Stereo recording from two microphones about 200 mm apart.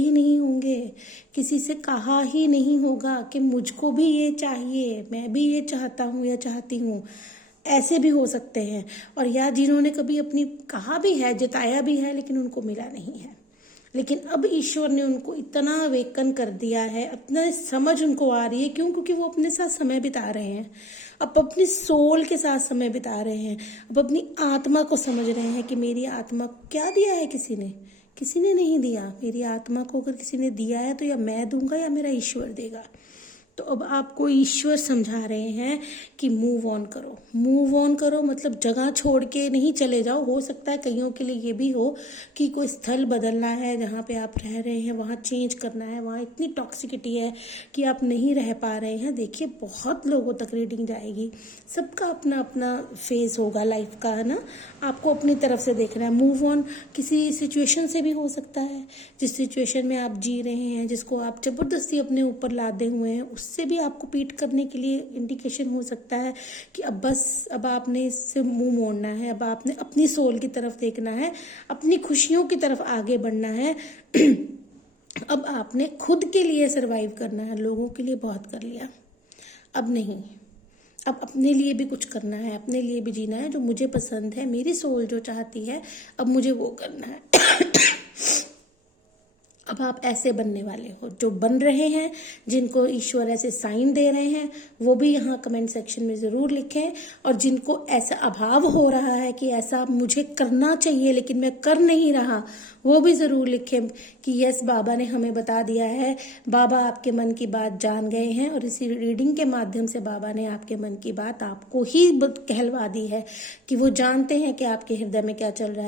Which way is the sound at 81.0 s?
35° left (ahead or behind).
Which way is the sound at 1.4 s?
40° left (ahead or behind).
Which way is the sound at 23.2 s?
35° left (ahead or behind).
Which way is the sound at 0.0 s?
40° left (ahead or behind).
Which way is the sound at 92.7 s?
40° left (ahead or behind).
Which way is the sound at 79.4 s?
35° left (ahead or behind).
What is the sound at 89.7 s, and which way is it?
A woman's voice, 40° left (ahead or behind).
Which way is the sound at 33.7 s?
40° left (ahead or behind).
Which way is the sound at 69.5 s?
40° left (ahead or behind).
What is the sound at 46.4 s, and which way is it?
A woman's voice, 40° left (ahead or behind).